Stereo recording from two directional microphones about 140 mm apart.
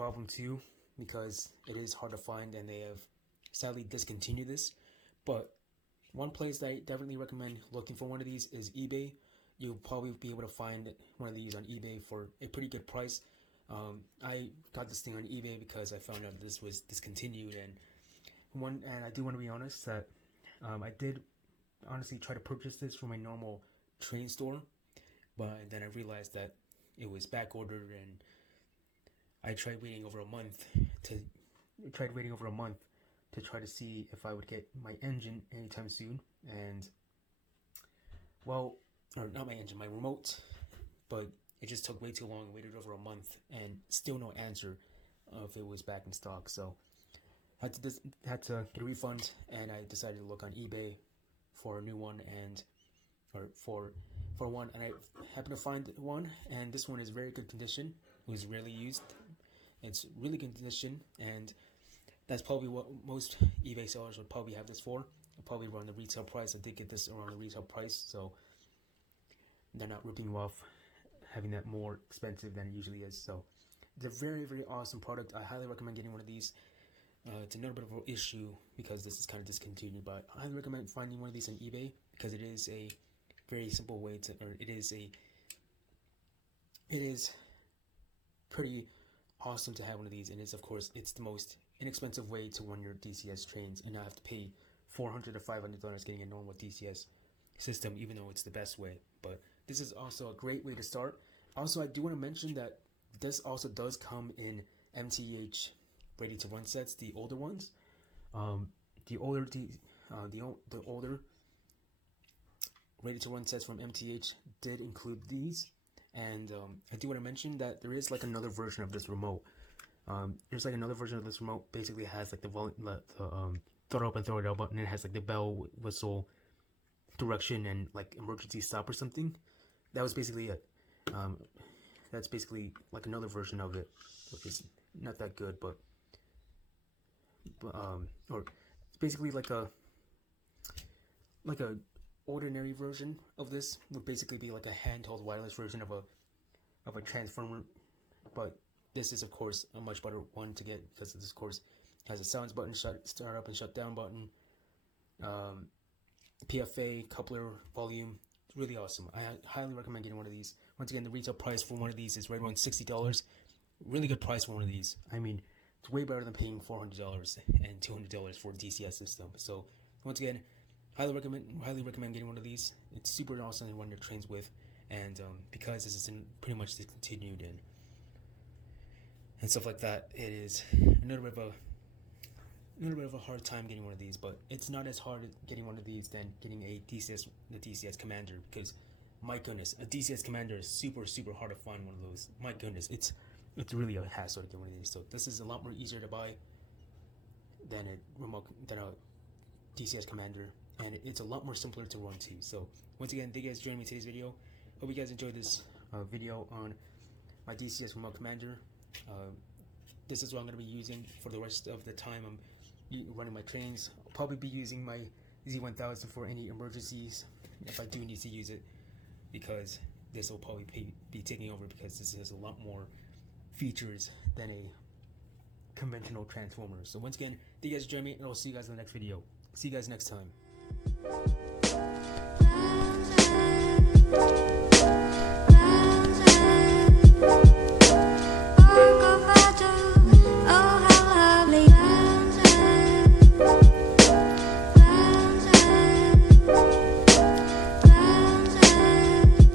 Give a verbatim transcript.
album two because it is hard to find and they have sadly discontinued this. But one place that I definitely recommend looking for one of these is eBay. You'll probably be able to find one of these on eBay for a pretty good price. Um, I got this thing on eBay because I found out this was discontinued, and one and I do want to be honest that um, I did honestly try to purchase this from a normal train store, but then I realized that it was back ordered, and I tried waiting over a month to tried waiting over a month to try to see if I would get my engine anytime soon, and well, or not my engine, my remote, but it just took way too long. I waited over a month and still no answer uh, if it was back in stock. So I had to dis- had to get a refund, and I decided to look on eBay for a new one and or for for one, and I happened to find one, and this one is very good condition. It was rarely used. It's really good condition, and that's probably what most eBay sellers would probably have this for. I'll probably run the retail price. I did get this around the retail price, so they're not ripping you off having that more expensive than it usually is. So it's a very, very awesome product. I highly recommend getting one of these. Uh, it's another bit of an issue because this is kind of discontinued, but I highly recommend finding one of these on eBay because it is a very simple way to, or it is a, it is pretty awesome to have one of these, and it's of course it's the most inexpensive way to run your D C S trains and not have to pay four hundred to five hundred dollars getting a normal D C S system, even though it's the best way. But this is also a great way to start. Also, I do want to mention that this also does come in M T H ready to run sets, the older ones. Um, the older the uh, the the older ready to run sets from M T H did include these, and um, I do want to mention that there is like another version of this remote. Um, there's like another version of this remote. Basically, has like the volume, the um, throw it up and throw it out button. It has like the bell, whistle, direction, and like emergency stop or something. That was basically it. Um, that's basically like another version of it, which is not that good, but, but um, or it's basically like a like a ordinary version of this would basically be like a handheld wireless version of a of a transformer, but this is of course a much better one to get because this of course has a sounds button, shut start up and shut down button, um, P F A, coupler, volume. It's really awesome. I highly recommend getting one of these. Once again, the retail price for one of these is right around sixty dollars. Really good price for one of these. I mean, it's way better than paying four hundred dollars and two hundred dollars for a D C S system. So once again, highly recommend highly recommend getting one of these. It's super awesome to run your trains with, and um, because this is in pretty much discontinued and and stuff like that, it is another bit of a another bit of a hard time getting one of these. But it's not as hard getting one of these than getting a D C S the D C S Commander, because my goodness, a D C S Commander is super super hard to find one of those. My goodness, it's it's really a hassle to get one of these. So this is a lot more easier to buy than a remote than a D C S Commander, and it's a lot more simpler to run too. So once again, thank you guys for joining me in today's video. Hope you guys enjoyed this uh, video on my D C S Remote Commander. Uh, this is what I'm going to be using for the rest of the time I'm running my trains. I'll probably be using my Z one thousand for any emergencies if I do need to use it, because this will probably be, be taking over because this has a lot more features than a conventional transformer. So once again, thank you guys for joining me, and I'll see you guys in the next video. See you guys next time.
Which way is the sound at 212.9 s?
35° right (ahead or behind).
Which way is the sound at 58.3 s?
45° right (ahead or behind).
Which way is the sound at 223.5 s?
50° right (ahead or behind).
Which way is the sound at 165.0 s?
20° right (ahead or behind).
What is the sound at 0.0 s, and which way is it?
Speech, 15° right (ahead or behind).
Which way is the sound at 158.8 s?
40° right (ahead or behind).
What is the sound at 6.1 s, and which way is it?
Speech, 40° right (ahead or behind).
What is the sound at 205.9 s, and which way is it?
Speech, 20° right (ahead or behind).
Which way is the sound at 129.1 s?
25° right (ahead or behind).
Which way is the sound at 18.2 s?
45° right (ahead or behind).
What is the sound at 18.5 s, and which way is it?
Speech, 30° right (ahead or behind).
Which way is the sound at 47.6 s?
35° right (ahead or behind).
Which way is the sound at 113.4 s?
35° right (ahead or behind).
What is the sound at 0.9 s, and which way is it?
Speech, 30° right (ahead or behind).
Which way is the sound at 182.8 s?
65° right (ahead or behind).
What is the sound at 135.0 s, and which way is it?
Speech, 20° right (ahead or behind).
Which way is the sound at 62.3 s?
50° right (ahead or behind).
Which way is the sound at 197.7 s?
35° right (ahead or behind).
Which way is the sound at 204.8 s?
50° right (ahead or behind).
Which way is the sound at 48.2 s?
15° right (ahead or behind).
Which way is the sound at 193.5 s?
5° right (ahead or behind).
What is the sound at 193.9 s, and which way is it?
Speech, 20° right (ahead or behind).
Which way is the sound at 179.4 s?
60° right (ahead or behind).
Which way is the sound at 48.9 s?
30° right (ahead or behind).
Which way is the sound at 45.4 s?
40° right (ahead or behind).